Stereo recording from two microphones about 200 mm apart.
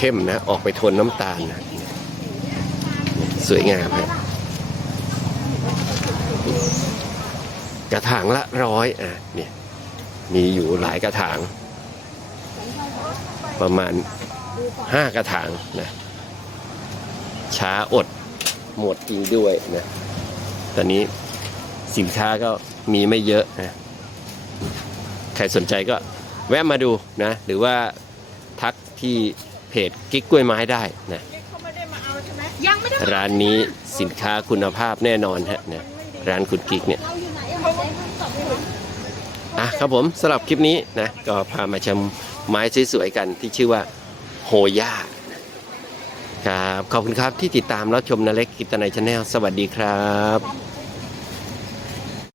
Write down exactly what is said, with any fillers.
เข้มนะออกไปโทนน้ำตาลนะสวยงามครับกระถางละร้อยอ่ะเนี่ยมีอยู่หลายกระถางประมาณห้ากระถางนะช้าอดหมดจริงด้วยนะตอนนี้สินค้าก็มีไม่เยอะนะใครสนใจก็แวะมาดูนะหรือว่าทักที่เพจกิ๊กกล้วยไม้ได้นะร้านนี้สินค้าคุณภาพแน่นอนฮะนะร้านคุณกิ๊กเนี่ยอ่ะครับผมสำหรับคลิปนี้นะก็พามาชมไม้สวยๆกันที่ชื่อว่าโฮย่าครับขอบคุณครับที่ติดตามรับชมนาเล็กกิตนัยชาแนลสวัสดีครับ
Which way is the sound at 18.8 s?
15° left (ahead or behind).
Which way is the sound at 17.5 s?
Centre (ahead or behind).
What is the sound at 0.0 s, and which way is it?
Speech, centre (ahead or behind).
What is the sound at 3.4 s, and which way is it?
Speech, centre (ahead or behind).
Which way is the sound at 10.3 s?
5° left (ahead or behind).